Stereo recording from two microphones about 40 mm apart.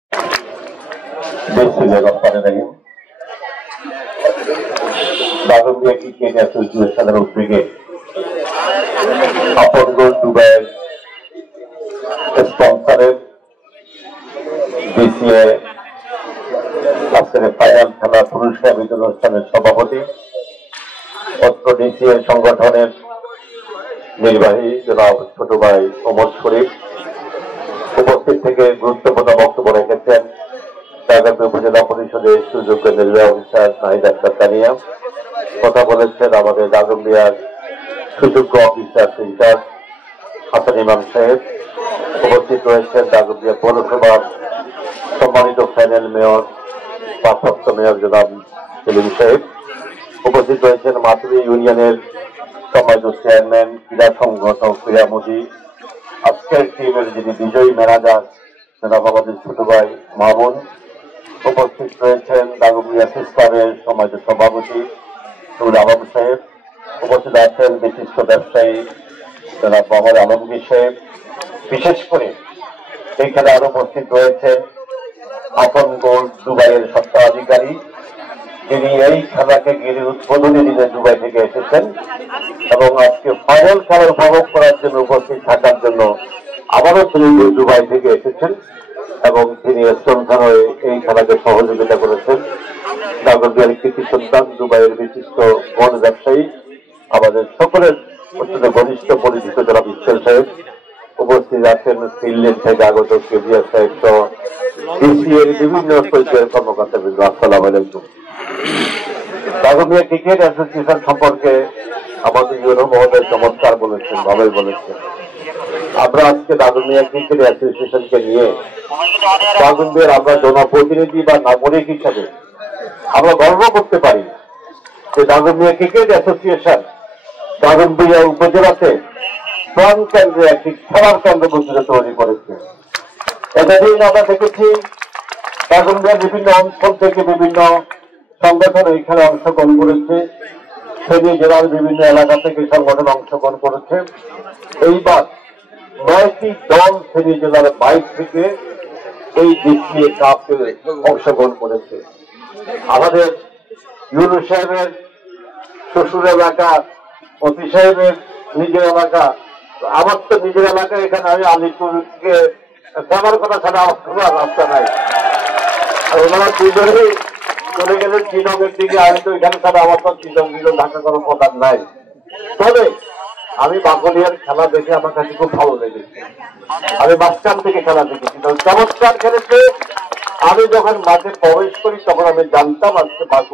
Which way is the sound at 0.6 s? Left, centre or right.
Right.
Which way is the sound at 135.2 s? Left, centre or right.
Right.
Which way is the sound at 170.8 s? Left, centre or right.
Right.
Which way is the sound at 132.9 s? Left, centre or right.
Right.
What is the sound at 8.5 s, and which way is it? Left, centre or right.
Chatter, right.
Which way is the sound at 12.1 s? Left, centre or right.
Right.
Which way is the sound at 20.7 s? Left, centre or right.
Left.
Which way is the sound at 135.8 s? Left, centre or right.
Right.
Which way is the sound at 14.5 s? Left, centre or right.
Right.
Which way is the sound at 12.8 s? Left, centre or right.
Right.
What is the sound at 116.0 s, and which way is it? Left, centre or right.
A man's voice, centre.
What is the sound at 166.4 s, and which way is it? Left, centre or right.
A man's voice, right.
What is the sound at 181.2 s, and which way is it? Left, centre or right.
A man's voice, right.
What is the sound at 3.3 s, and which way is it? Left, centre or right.
Chatter, right.